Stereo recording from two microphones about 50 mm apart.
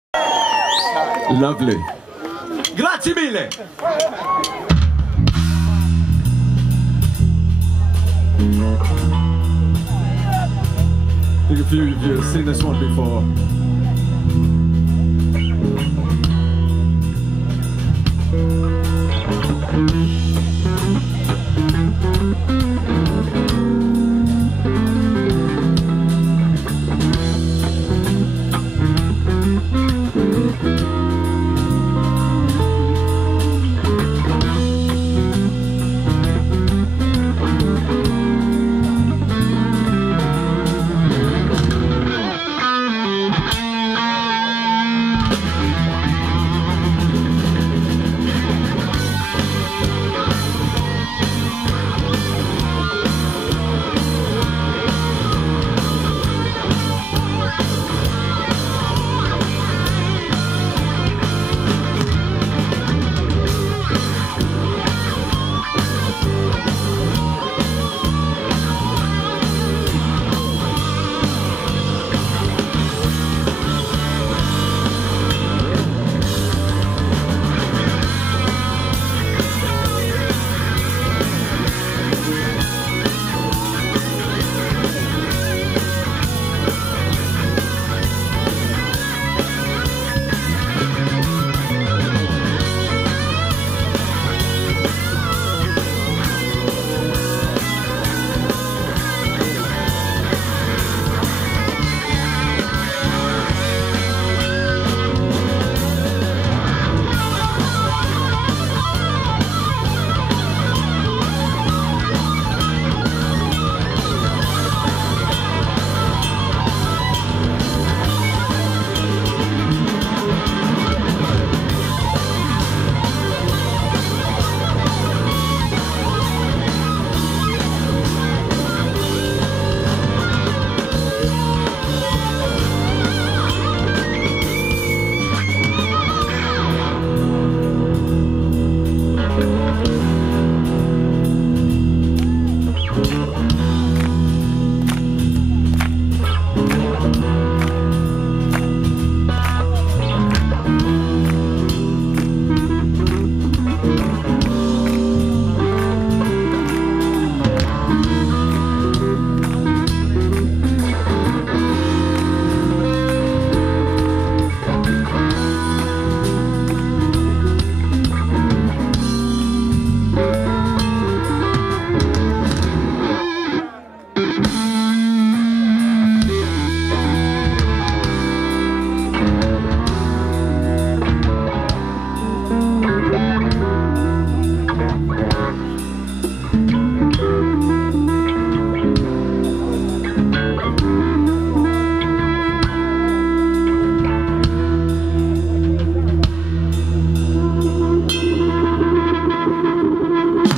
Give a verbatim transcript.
Lovely. Grazie mille. I think a few of you have seen this one before.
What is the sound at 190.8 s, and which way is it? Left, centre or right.
Music, right.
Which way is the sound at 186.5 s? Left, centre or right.
Right.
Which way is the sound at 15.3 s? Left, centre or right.
Right.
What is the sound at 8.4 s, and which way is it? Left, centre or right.
Music, centre.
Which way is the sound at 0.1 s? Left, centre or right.
Right.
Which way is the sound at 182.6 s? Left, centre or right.
Right.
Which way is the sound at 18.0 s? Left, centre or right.
Right.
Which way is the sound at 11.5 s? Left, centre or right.
Right.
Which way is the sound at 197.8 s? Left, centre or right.
Centre.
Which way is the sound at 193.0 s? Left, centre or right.
Right.